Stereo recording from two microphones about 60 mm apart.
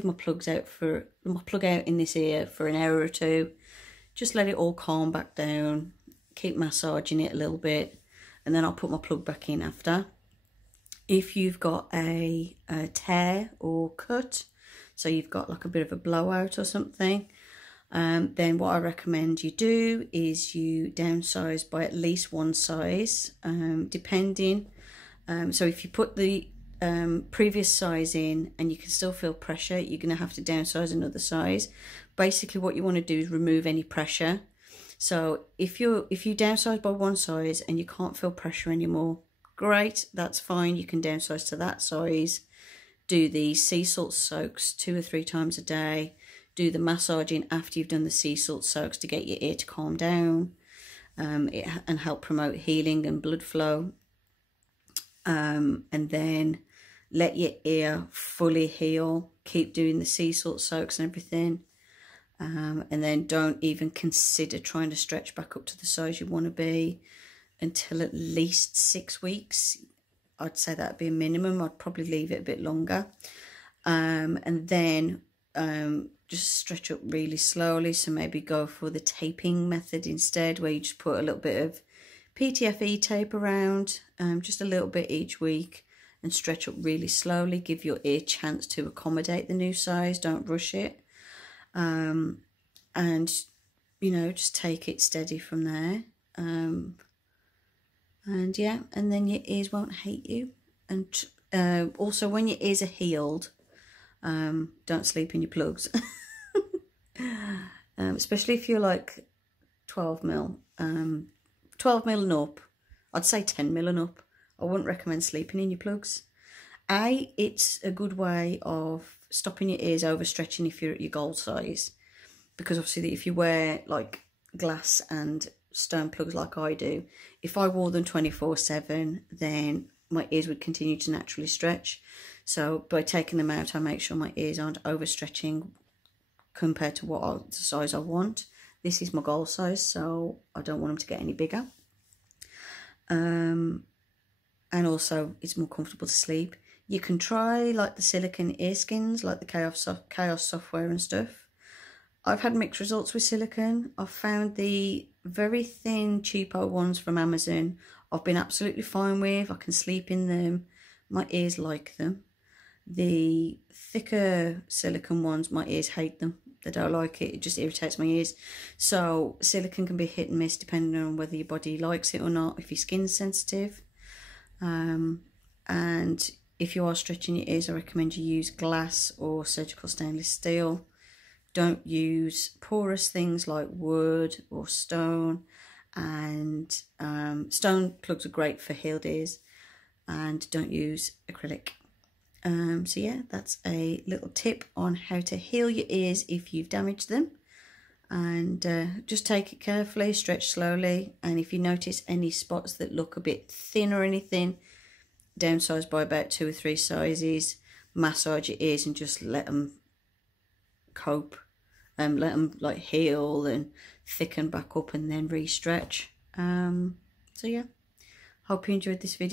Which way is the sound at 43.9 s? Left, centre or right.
Right.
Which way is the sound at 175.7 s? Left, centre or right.
Right.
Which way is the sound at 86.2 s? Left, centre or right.
Right.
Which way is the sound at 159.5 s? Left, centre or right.
Right.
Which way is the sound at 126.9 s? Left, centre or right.
Right.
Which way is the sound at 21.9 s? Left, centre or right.
Right.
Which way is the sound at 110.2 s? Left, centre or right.
Right.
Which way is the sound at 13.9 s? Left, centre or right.
Right.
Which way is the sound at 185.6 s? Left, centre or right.
Right.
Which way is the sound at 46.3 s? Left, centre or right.
Centre.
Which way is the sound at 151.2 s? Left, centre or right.
Right.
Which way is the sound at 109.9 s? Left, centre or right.
Right.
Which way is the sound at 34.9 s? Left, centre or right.
Centre.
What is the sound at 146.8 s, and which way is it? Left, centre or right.
Speech, right.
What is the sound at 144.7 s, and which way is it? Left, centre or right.
Speech, right.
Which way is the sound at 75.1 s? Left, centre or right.
Centre.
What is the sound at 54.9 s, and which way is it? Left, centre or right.
Speech, right.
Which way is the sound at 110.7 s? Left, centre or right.
Right.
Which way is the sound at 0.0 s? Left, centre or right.
Centre.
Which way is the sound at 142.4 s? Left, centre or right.
Right.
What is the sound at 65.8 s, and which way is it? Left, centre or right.
Speech, right.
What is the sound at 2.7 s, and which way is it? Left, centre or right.
Speech, centre.